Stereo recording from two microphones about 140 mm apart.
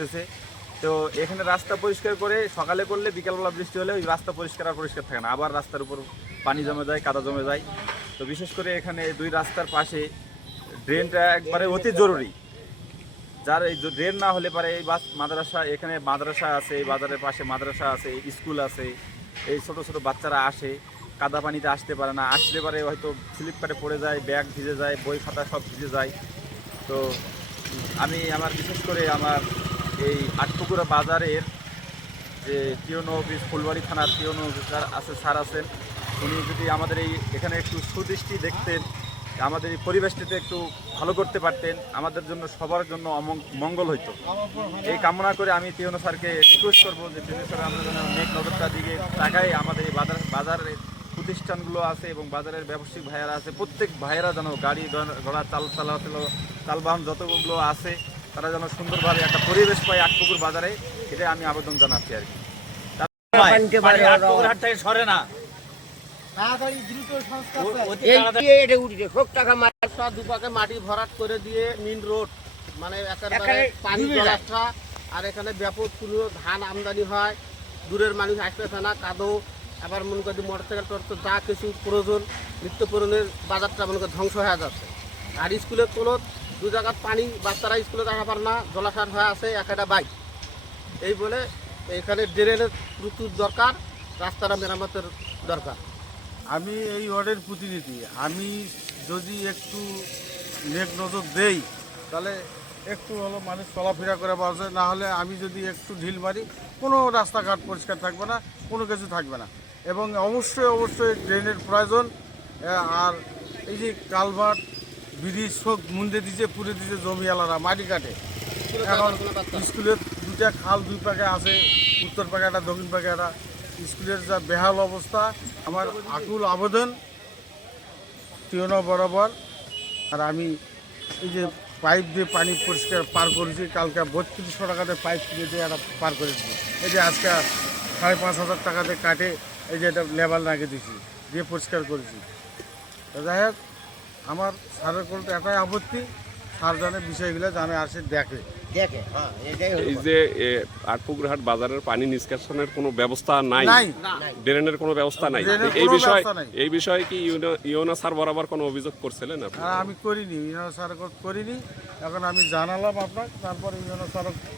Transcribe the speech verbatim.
তো এখানে রাস্তা পরিষ্কার করে সকালে করলে বিকালবেলা বৃষ্টি হলে ওই রাস্তা পরিষ্কার আর পরিষ্কার থাকে না, আবার রাস্তার উপর পানি জমে যায়, কাদা জমে যায়। তো বিশেষ করে এখানে দুই রাস্তার পাশে ড্রেনটা একবারে অতি জরুরি। যার এই ড্রেন না হলে পারে এই বাস মাদ্রাসা, এখানে মাদ্রাসা আছে, এই বাজারের পাশে মাদ্রাসা আছে, স্কুল আছে, এই ছোট ছোট বাচ্চারা আসে, কাদা পানিতে আসতে পারে না, আসতে পারে হয়তো স্লিপ কাটে পড়ে যায়, ব্যাগ ভিজে যায়, বই খাতা সব ভিজে যায়। তো আমি আমার বিশেষ করে আমার এই আটপুকুরা বাজারের যে টিওনো অফিস, ফুলবাড়ি থানার টিওনো অফিসার আছে, স্যার আছেন, উনি যদি আমাদের এই এখানে একটু সুদৃষ্টি দেখতেন, আমাদের এই পরিবেশটিতে একটু ভালো করতে পারতেন, আমাদের জন্য সবার জন্য মঙ্গল হইতো। এই কামনা করে আমি টিওনো স্যারকে রিকোয়েস্ট করবো যে টিওনো স্যার আমরা যেন অনেক নজরটার দিকে তাকাই, আমাদের এই বাজার বাজারের প্রতিষ্ঠানগুলো আছে এবং বাজারের ব্যবসায়িক ভাইয়েরা আছে, প্রত্যেক ভাইয়েরা যেন গাড়ি ঘোড়া চাল চালাচল চালবাহন যতগুলো আছে তারা যেন সুন্দরভাবে একটা পরিবেশ পায় আটপুকুর বাজারে, এটা আমি আবেদন জানাচ্ছি আর কি। আটপুকুর হাট থেকে সরে না, দুপাকে মাটি ভরাট করে দিয়ে মেইন রোড মানে একেবারে পানি জলাশয়, আর এখানে ব্যাপক কোনো ধান আমদানি হয়, দূরের মানুষ আসতেছে না, কাদো আবার মনে করি মোটরসাইকেল টোটর যা কিছু প্রয়োজন নিত্য প্রয়োজনের বাজারটা মনে করি ধ্বংস হয়ে যাচ্ছে। আর স্কুলের কোনো দু জায়গার পানি বাচ্চারা স্কুলে দেখা পারে না, জলাশয় হয়ে আছে একটা বাইক, এই বলে এখানে ড্রেনের প্রচুর দরকার, রাস্তাটা মেরামতের দরকার। আমি এই ওয়ার্ডের প্রতিনিধি, আমি যদি একটু নেক নজর দেই তাহলে একটু হলো মানুষ চলাফেরা করে পাওয়া, না হলে আমি যদি একটু ঢিল মারি কোনো রাস্তাঘাট পরিষ্কার থাকবে না, কোনো কিছু থাকবে না। এবং অবশ্যই অবশ্যই ড্রেনের প্রয়োজন। আর এই যে কালভার্ট ব্রিজ সব মুন্ডে দিচ্ছে, পুড়ে দিচ্ছে জমিওয়ালারা মাটি কাটে। এখন স্কুলের দুটা খাল দুই পাকে আছে, উত্তর পাকে একটা দক্ষিণ পাকে একটা, স্কুলের যা বেহাল অবস্থা, আমার আকুল আবেদন টিওনো বরাবর। আর আমি এই যে পাইপ দিয়ে পানি পরিষ্কার পার করেছি, কালকে বত্রিশশো টাকাতে পাইপ কিনে দিয়ে একটা পার করেছি, এই যে আজকে সাড়ে পাঁচ হাজার টাকাতে কাটে এই যে এটা লেবাল লাগিয়ে দিয়েছি, দিয়ে পরিষ্কার করেছি। যাই হোক, আমার স্যারের করতে এটাই আপত্তি, স্যার জানে বিষয়গুলো জানে, আসে দেখে দেখে এই যে আটপুকুর হাট বাজারের পানি নিষ্কাশনের কোনো ব্যবস্থা নাই, ড্রেনের কোনো ব্যবস্থা নাই, এই বিষয় এই বিষয়ে কি ইউনো স্যার বরাবর কোনো অভিযোগ করছিলেন? আমি করিনি, ইউনো স্যার করিনি, এখন আমি জানালাম আপনার, তারপর ইউনো স্যার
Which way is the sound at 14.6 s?
20° left (ahead or behind).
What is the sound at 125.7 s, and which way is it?
Speech, centre (ahead or behind).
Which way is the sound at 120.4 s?
15° left (ahead or behind).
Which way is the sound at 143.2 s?
15° left (ahead or behind).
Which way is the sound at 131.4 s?
20° left (ahead or behind).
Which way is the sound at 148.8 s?
45° right (ahead or behind).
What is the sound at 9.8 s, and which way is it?
Speech, 30° left (ahead or behind).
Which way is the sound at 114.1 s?
Centre (ahead or behind).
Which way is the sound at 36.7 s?
10° left (ahead or behind).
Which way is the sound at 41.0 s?
20° left (ahead or behind).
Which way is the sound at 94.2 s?
Centre (ahead or behind).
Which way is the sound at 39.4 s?
5° left (ahead or behind).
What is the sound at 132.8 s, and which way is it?
Speech, 10° left (ahead or behind).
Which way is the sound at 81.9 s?
5° left (ahead or behind).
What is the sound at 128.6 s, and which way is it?
Speech, 5° left (ahead or behind).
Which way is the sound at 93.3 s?
5° left (ahead or behind).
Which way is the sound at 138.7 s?
10° left (ahead or behind).